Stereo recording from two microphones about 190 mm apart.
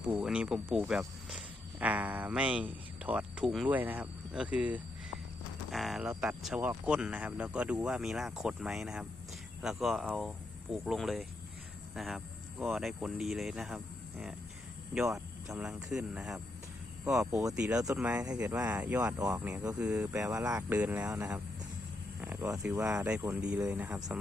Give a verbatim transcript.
ปลูกอันนี้ผมปลูกแบบอ่าไม่ถอดถุงด้วยนะครับก็คืออ่าเราตัดเฉพาะก้นนะครับแล้วก็ดูว่ามีรากขดไหมนะครับแล้วก็เอาปลูกลงเลยนะครับก็ได้ผลดีเลยนะครับเนี่ยยอดกำลังขึ้นนะครับก็ปกติแล้วต้นไม้ถ้าเกิดว่ายอดออกเนี่ยก็คือแปลว่ารากเดินแล้วนะครับก็ถือว่าได้ผลดีเลยนะครับ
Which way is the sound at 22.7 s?
15° right (ahead or behind).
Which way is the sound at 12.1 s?
Centre (ahead or behind).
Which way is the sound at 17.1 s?
15° right (ahead or behind).